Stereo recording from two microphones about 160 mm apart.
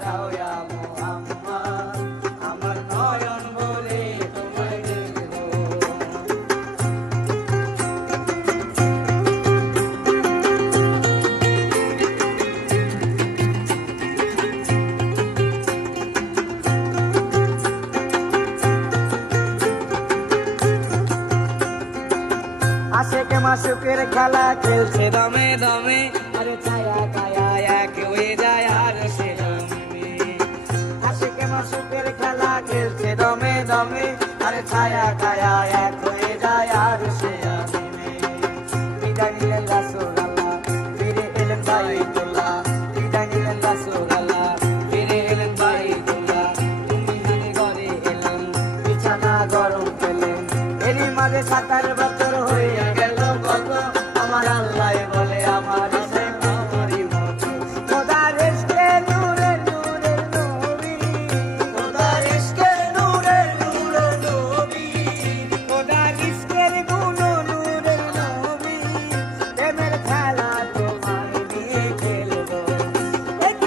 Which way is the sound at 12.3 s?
70° right (ahead or behind).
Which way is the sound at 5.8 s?
5° right (ahead or behind).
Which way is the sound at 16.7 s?
25° right (ahead or behind).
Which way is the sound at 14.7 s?
60° right (ahead or behind).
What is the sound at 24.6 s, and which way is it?
Music, 25° right (ahead or behind).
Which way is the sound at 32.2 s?
Centre (ahead or behind).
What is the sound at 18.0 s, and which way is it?
Music, centre (ahead or behind).